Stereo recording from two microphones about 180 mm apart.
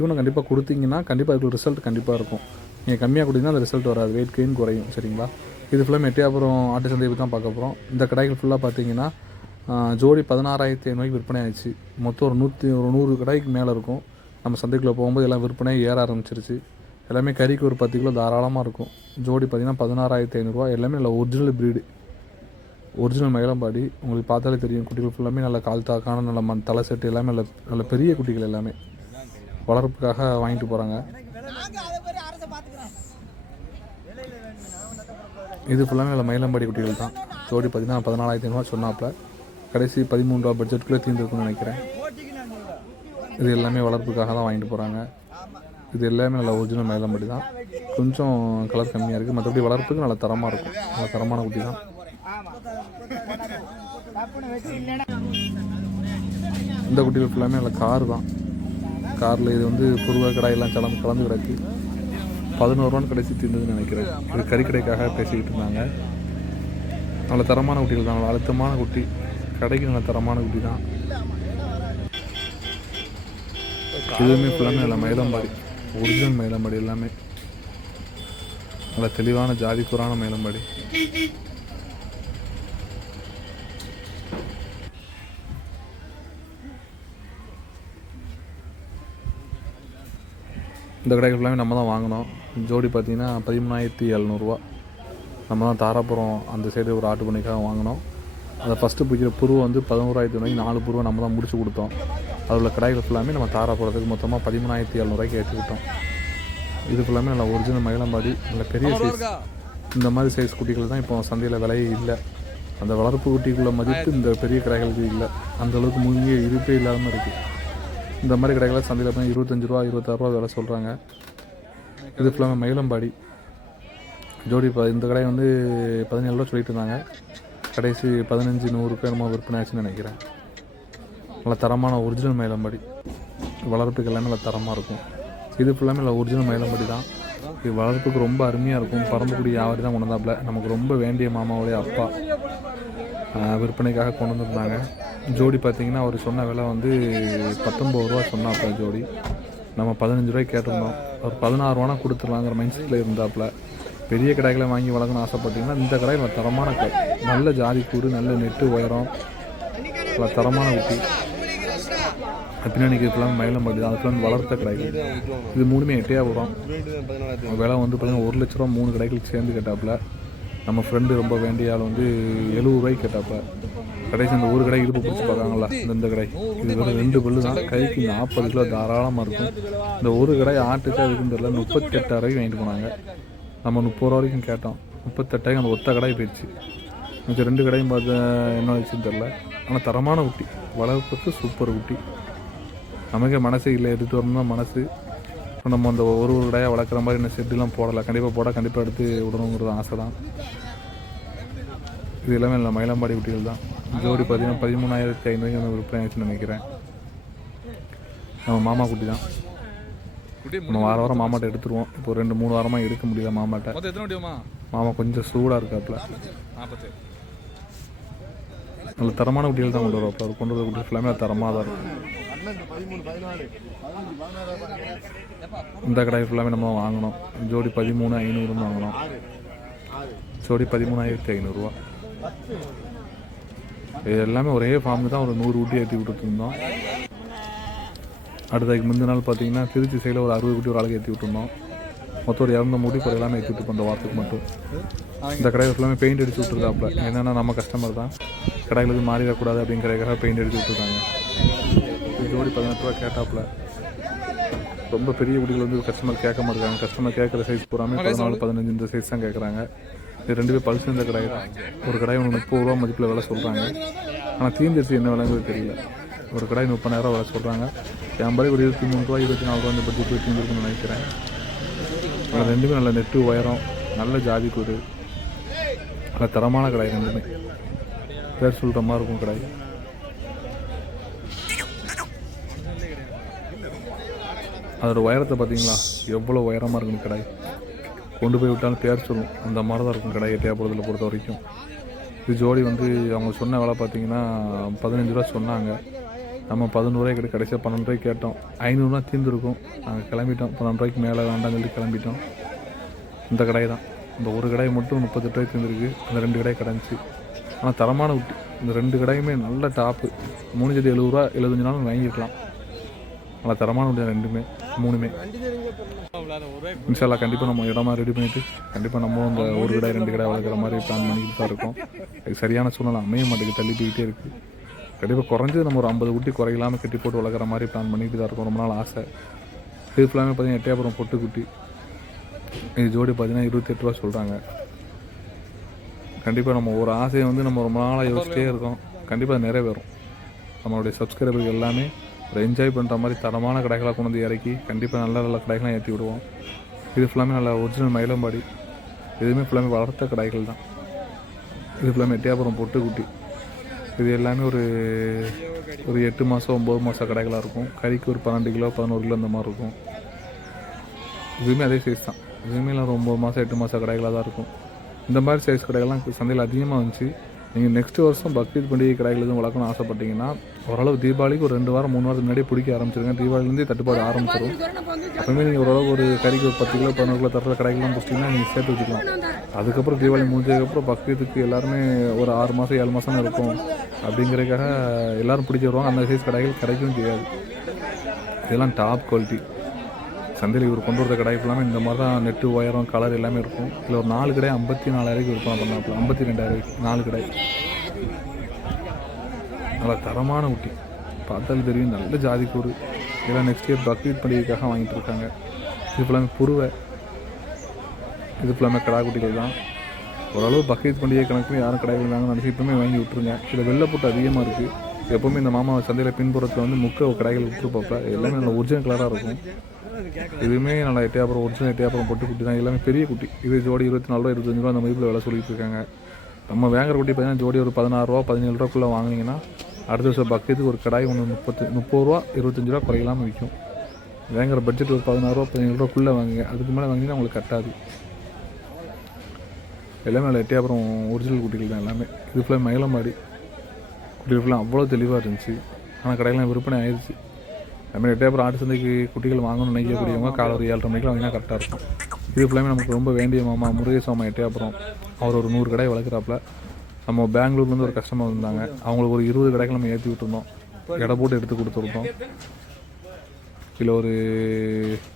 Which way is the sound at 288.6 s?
10° left (ahead or behind).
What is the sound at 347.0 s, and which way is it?
A man's voice, 10° left (ahead or behind).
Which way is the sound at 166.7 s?
50° right (ahead or behind).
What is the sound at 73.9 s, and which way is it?
Speech, 15° left (ahead or behind).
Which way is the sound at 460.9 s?
10° left (ahead or behind).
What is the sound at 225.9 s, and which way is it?
Speech, 10° left (ahead or behind).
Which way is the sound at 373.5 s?
10° left (ahead or behind).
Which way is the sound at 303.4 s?
10° left (ahead or behind).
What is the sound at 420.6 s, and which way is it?
A man's voice, 10° left (ahead or behind).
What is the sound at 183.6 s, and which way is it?
A man's voice, 10° left (ahead or behind).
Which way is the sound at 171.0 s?
15° left (ahead or behind).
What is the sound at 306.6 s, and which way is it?
A man's voice, 10° left (ahead or behind).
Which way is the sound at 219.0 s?
10° left (ahead or behind).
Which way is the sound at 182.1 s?
10° left (ahead or behind).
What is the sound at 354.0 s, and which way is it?
Speech, 10° left (ahead or behind).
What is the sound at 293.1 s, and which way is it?
Speech, 5° left (ahead or behind).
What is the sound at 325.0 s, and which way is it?
A man's voice, 15° left (ahead or behind).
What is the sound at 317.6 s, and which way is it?
A man's voice, 10° left (ahead or behind).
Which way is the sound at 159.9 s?
45° right (ahead or behind).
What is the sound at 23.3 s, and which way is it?
Speech, 15° left (ahead or behind).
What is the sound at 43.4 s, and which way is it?
Speech, 15° left (ahead or behind).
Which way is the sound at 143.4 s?
10° left (ahead or behind).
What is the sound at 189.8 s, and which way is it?
Speech, 15° left (ahead or behind).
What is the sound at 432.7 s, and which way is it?
A man's voice, 5° left (ahead or behind).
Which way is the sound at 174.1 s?
10° left (ahead or behind).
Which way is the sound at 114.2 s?
10° left (ahead or behind).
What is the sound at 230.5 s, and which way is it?
Speech, 10° left (ahead or behind).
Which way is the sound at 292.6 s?
20° left (ahead or behind).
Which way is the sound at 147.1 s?
25° right (ahead or behind).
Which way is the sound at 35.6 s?
10° left (ahead or behind).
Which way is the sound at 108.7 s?
10° left (ahead or behind).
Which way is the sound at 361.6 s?
10° left (ahead or behind).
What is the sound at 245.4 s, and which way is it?
Speech, 10° left (ahead or behind).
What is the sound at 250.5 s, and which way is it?
Speech, 30° left (ahead or behind).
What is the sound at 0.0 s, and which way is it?
Speech, 10° left (ahead or behind).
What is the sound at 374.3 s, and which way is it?
Speech, 65° right (ahead or behind).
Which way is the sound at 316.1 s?
35° right (ahead or behind).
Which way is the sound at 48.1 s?
10° left (ahead or behind).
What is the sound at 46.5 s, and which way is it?
Speech, 10° left (ahead or behind).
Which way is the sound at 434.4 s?
15° left (ahead or behind).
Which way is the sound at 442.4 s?
5° left (ahead or behind).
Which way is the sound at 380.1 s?
10° left (ahead or behind).